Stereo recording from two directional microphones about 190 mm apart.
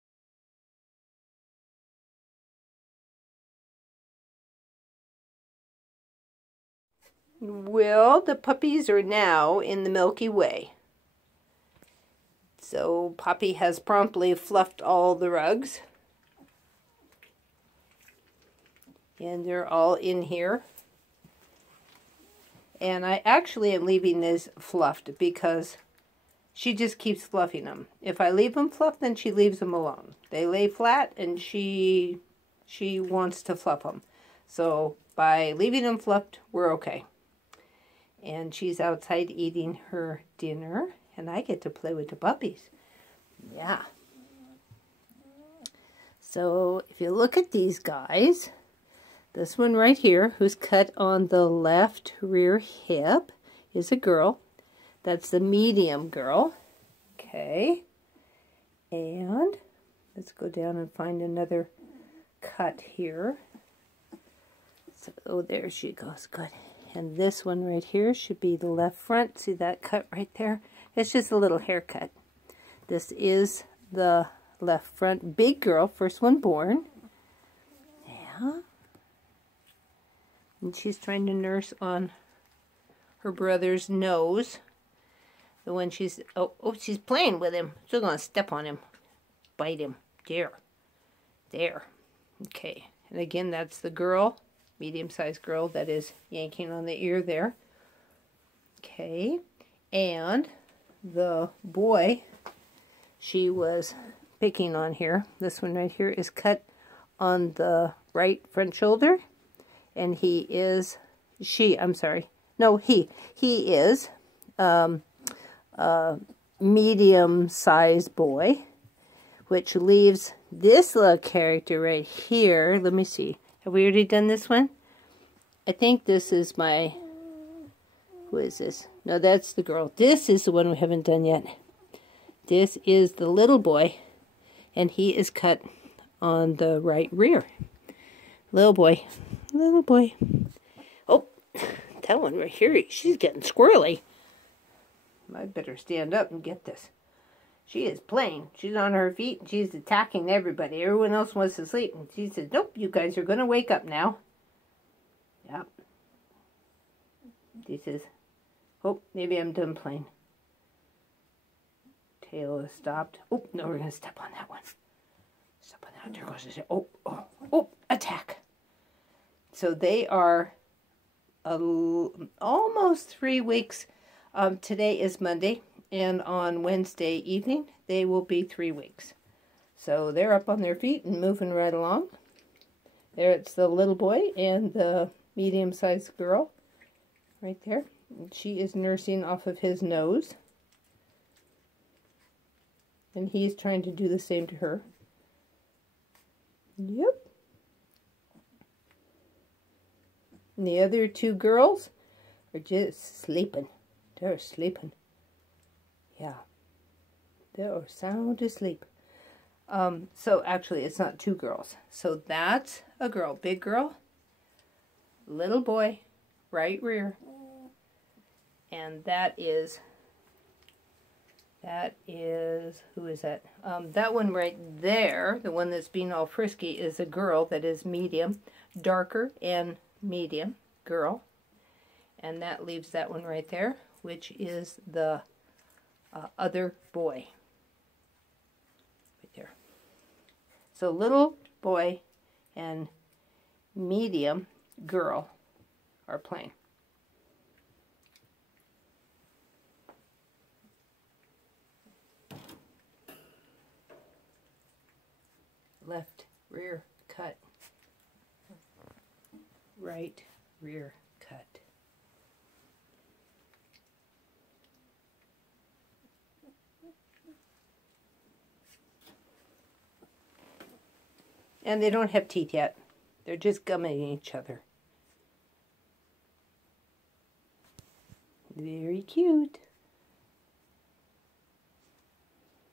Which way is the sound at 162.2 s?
10° left (ahead or behind).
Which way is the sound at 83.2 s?
Centre (ahead or behind).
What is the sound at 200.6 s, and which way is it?
Speech, 20° left (ahead or behind).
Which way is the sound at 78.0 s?
15° left (ahead or behind).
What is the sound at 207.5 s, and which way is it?
Speech, 20° left (ahead or behind).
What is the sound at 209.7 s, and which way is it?
Speech, 5° left (ahead or behind).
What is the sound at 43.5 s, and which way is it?
Speech, 20° left (ahead or behind).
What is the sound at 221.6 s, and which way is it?
Speech, 5° left (ahead or behind).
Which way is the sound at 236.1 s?
5° right (ahead or behind).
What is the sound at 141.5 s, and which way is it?
Speech, 40° left (ahead or behind).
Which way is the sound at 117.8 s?
15° left (ahead or behind).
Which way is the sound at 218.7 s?
10° right (ahead or behind).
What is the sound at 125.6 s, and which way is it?
Speech, 25° left (ahead or behind).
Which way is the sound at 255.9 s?
25° right (ahead or behind).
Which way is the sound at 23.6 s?
Centre (ahead or behind).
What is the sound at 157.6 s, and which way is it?
Speech, 10° left (ahead or behind).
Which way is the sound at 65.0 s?
15° left (ahead or behind).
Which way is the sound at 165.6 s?
Centre (ahead or behind).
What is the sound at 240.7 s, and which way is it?
Speech, centre (ahead or behind).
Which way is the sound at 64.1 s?
15° left (ahead or behind).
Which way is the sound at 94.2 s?
Centre (ahead or behind).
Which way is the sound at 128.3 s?
20° left (ahead or behind).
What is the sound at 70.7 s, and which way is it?
A woman's voice, 10° left (ahead or behind).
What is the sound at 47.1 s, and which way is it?
A woman's voice, 15° left (ahead or behind).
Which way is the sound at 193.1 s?
20° left (ahead or behind).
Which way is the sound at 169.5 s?
Centre (ahead or behind).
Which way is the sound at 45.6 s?
20° left (ahead or behind).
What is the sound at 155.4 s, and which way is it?
Speech, 10° left (ahead or behind).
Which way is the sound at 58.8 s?
10° left (ahead or behind).